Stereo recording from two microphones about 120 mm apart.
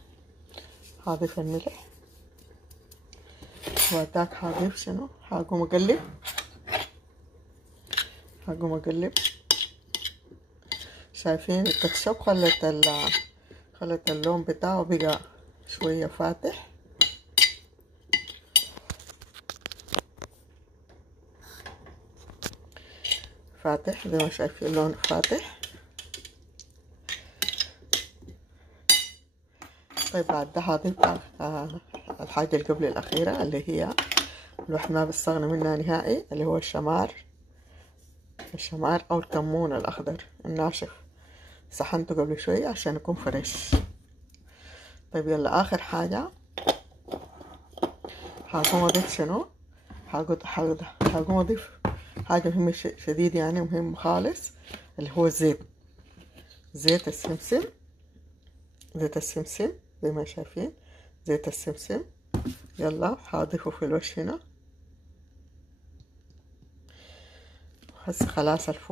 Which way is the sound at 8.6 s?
25° right (ahead or behind).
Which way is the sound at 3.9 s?
20° right (ahead or behind).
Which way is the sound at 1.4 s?
10° right (ahead or behind).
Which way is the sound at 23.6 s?
10° right (ahead or behind).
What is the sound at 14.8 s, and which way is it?
Speech, 35° right (ahead or behind).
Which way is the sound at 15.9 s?
20° right (ahead or behind).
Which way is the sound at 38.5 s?
15° right (ahead or behind).